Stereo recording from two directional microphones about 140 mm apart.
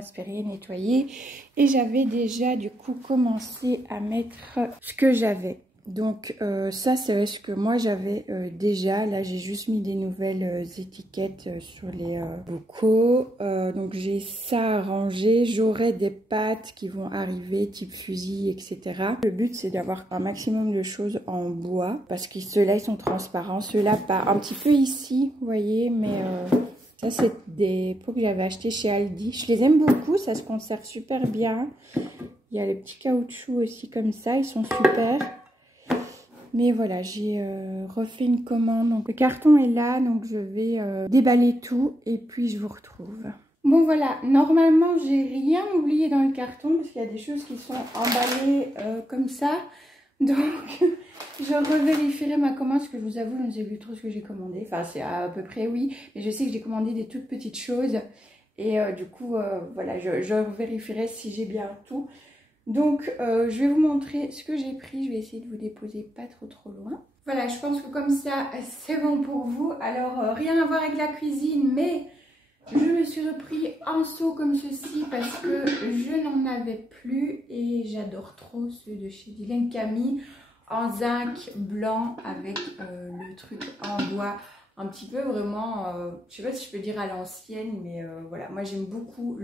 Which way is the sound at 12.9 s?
40° right (ahead or behind).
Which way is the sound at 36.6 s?
30° right (ahead or behind).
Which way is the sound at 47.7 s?
25° right (ahead or behind).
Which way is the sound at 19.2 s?
25° right (ahead or behind).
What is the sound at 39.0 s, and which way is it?
Speech, 15° right (ahead or behind).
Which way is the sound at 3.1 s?
35° right (ahead or behind).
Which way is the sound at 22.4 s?
25° right (ahead or behind).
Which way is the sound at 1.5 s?
85° right.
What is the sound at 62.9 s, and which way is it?
Speech, 10° right (ahead or behind).